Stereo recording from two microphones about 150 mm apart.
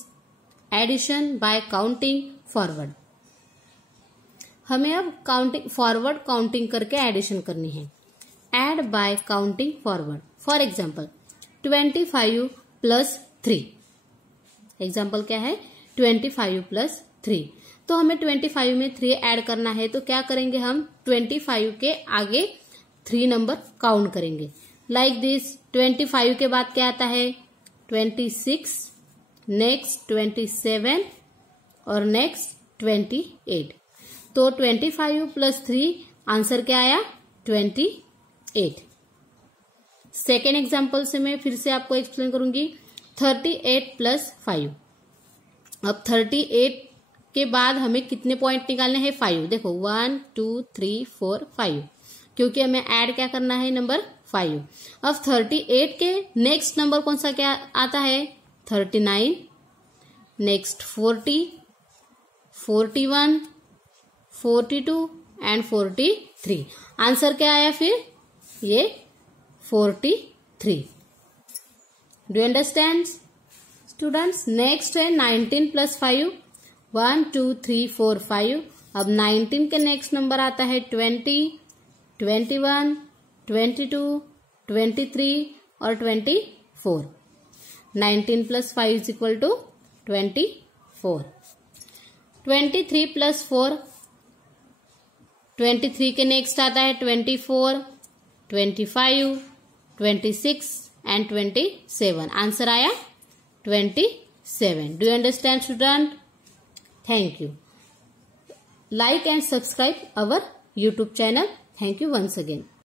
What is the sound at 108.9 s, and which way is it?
Speech, 20° left (ahead or behind).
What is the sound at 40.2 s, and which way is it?
A woman's voice, 10° left (ahead or behind).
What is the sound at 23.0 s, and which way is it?
A woman's voice, 10° left (ahead or behind).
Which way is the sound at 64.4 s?
5° left (ahead or behind).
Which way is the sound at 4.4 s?
15° left (ahead or behind).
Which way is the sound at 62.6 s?
5° left (ahead or behind).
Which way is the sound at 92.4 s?
10° left (ahead or behind).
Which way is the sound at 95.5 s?
10° left (ahead or behind).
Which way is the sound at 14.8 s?
10° left (ahead or behind).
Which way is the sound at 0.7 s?
10° left (ahead or behind).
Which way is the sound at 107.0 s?
15° left (ahead or behind).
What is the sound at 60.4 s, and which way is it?
A woman's voice, 5° left (ahead or behind).